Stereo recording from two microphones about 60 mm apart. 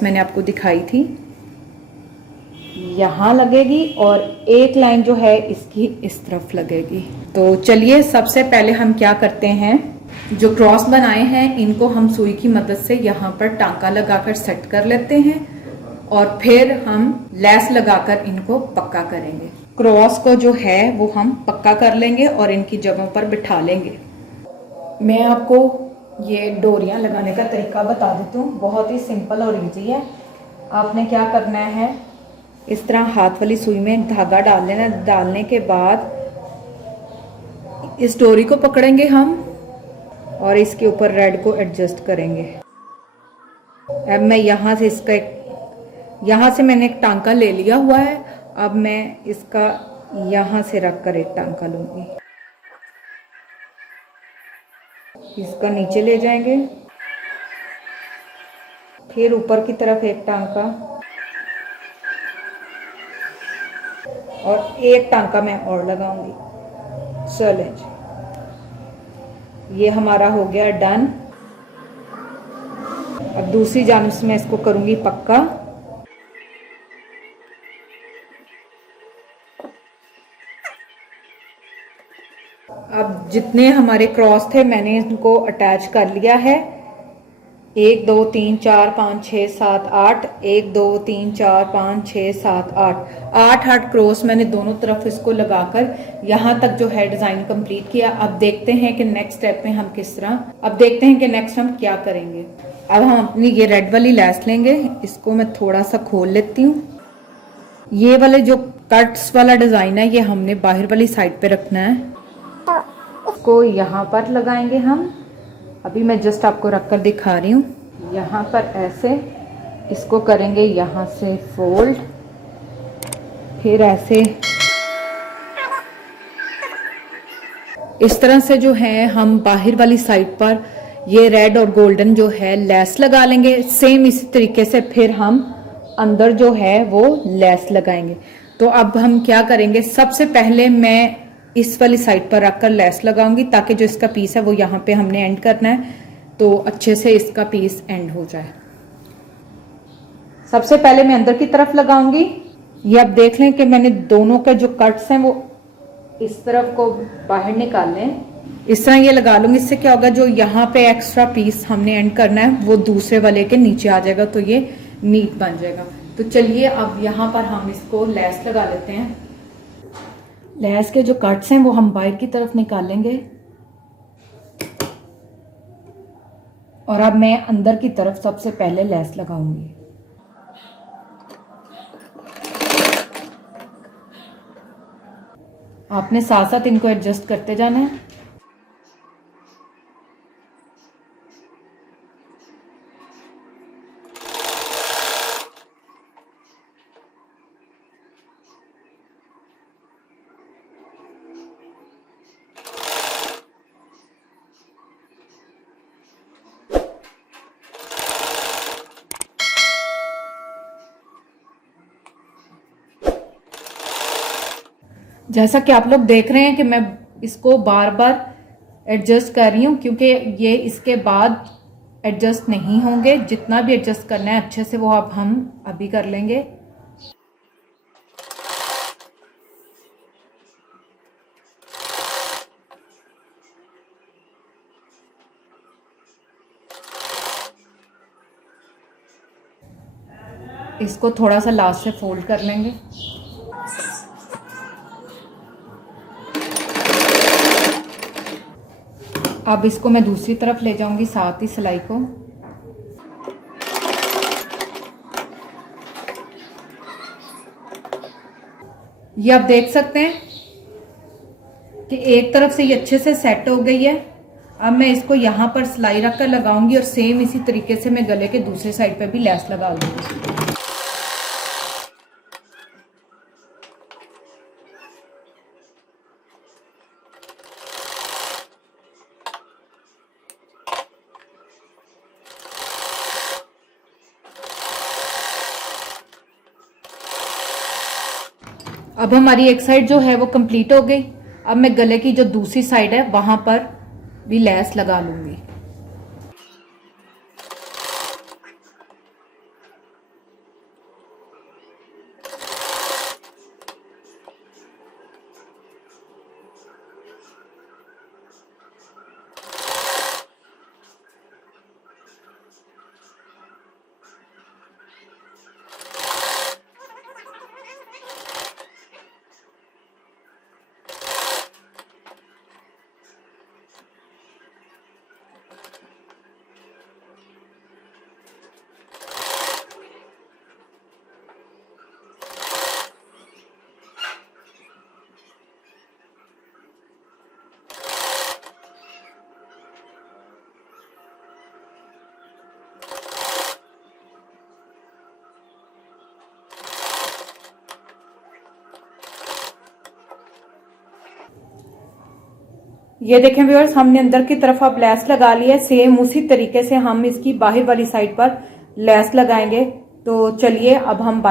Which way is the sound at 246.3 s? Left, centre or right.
Centre.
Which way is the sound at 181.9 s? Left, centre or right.
Centre.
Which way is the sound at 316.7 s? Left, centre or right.
Left.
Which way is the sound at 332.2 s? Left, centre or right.
Centre.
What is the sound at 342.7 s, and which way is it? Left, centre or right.
Sewing machine, centre.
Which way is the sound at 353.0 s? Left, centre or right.
Right.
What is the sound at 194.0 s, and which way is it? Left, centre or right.
Sewing machine, centre.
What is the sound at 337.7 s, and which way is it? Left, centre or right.
Sewing machine, centre.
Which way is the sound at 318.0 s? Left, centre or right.
Centre.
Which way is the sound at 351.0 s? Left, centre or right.
Centre.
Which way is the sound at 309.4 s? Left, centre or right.
Centre.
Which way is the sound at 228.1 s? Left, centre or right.
Centre.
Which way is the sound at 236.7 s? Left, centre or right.
Centre.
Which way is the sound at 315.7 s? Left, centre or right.
Centre.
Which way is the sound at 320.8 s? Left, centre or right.
Centre.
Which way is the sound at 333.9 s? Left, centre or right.
Centre.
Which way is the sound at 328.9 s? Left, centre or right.
Centre.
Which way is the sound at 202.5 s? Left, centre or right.
Centre.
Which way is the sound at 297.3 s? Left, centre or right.
Centre.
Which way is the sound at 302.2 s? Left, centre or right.
Centre.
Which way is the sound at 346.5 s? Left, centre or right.
Centre.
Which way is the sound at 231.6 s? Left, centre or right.
Centre.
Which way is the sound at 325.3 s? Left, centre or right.
Centre.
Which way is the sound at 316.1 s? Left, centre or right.
Centre.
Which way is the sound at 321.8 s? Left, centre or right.
Centre.